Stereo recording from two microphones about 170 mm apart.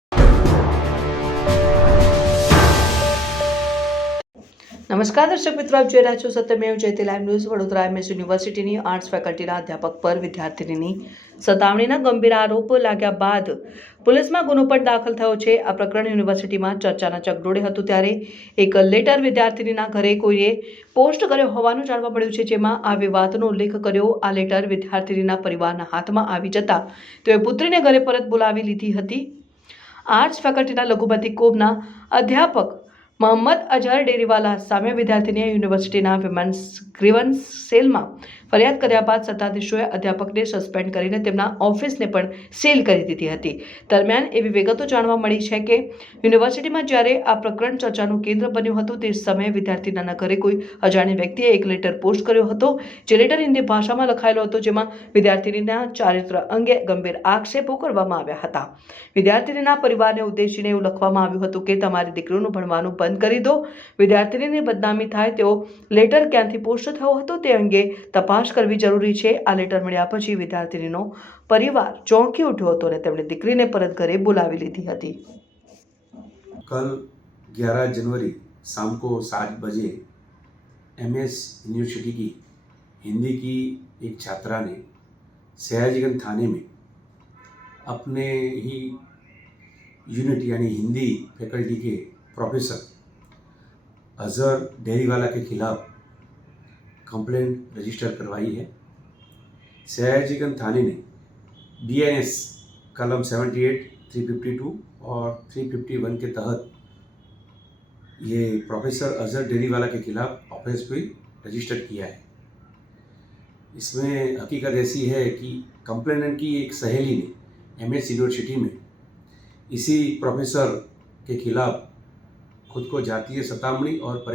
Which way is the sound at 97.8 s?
15° left (ahead or behind).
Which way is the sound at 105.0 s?
10° left (ahead or behind).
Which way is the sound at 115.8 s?
10° left (ahead or behind).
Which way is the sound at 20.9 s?
5° left (ahead or behind).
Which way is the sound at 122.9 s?
5° left (ahead or behind).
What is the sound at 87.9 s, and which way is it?
Speech, 10° left (ahead or behind).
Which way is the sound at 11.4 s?
15° left (ahead or behind).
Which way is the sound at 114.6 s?
Centre (ahead or behind).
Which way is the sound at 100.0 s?
10° left (ahead or behind).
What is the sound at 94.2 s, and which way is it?
Speech, 10° left (ahead or behind).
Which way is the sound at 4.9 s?
Centre (ahead or behind).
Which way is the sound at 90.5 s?
10° left (ahead or behind).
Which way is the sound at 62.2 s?
5° left (ahead or behind).